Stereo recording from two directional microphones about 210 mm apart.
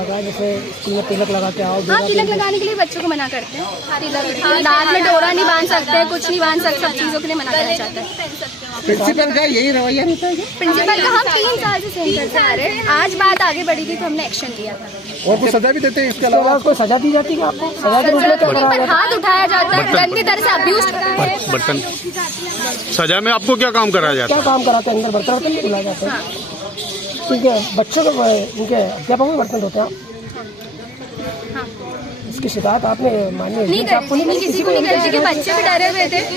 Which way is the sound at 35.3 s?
5° left (ahead or behind).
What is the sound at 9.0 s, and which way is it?
Speech, 45° left (ahead or behind).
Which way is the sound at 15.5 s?
40° right (ahead or behind).